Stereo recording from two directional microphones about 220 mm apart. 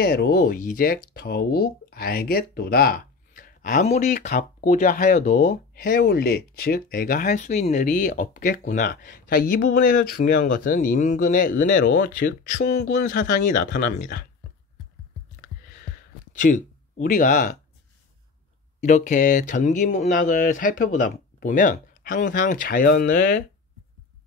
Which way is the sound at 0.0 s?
45° left (ahead or behind).